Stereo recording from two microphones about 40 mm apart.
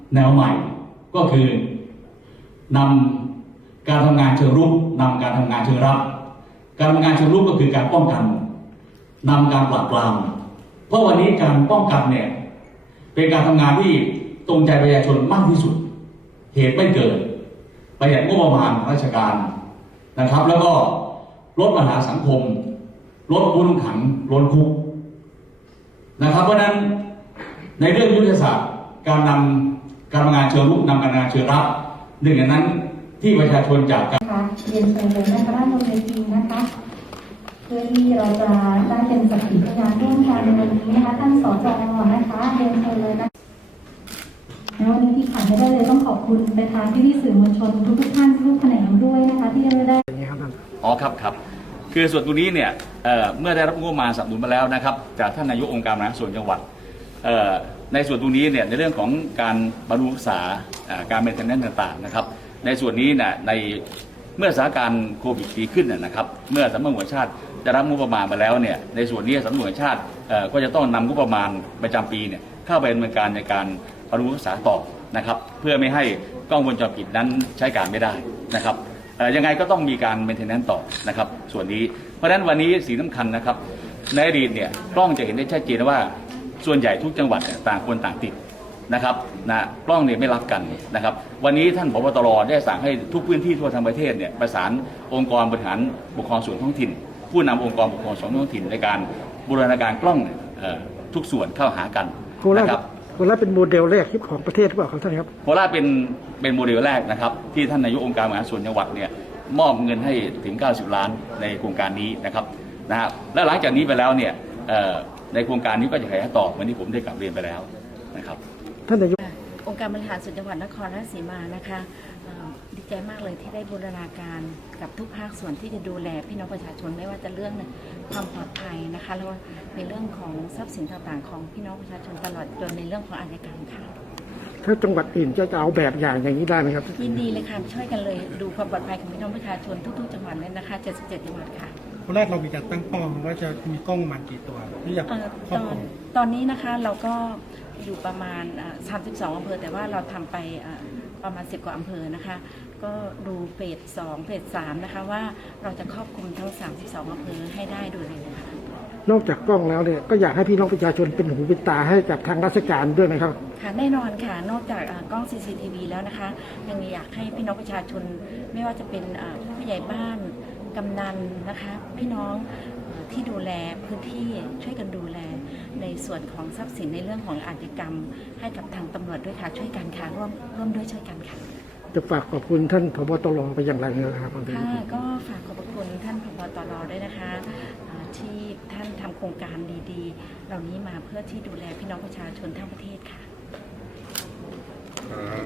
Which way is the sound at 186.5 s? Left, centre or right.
Centre.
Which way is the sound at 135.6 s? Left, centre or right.
Left.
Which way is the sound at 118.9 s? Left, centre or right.
Left.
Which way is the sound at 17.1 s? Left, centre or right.
Centre.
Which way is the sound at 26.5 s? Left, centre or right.
Left.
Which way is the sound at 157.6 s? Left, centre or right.
Centre.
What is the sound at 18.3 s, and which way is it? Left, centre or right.
A man's voice, left.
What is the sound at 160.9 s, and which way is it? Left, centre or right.
Speech, left.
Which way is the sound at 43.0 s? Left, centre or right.
Left.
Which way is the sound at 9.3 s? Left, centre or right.
Left.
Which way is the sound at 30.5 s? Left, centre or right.
Left.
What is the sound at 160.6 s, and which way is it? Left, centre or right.
Speech, left.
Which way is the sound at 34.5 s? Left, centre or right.
Centre.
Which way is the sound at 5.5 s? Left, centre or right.
Left.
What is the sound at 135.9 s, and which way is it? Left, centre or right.
A woman's voice, left.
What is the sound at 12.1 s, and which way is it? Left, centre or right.
A man's voice, left.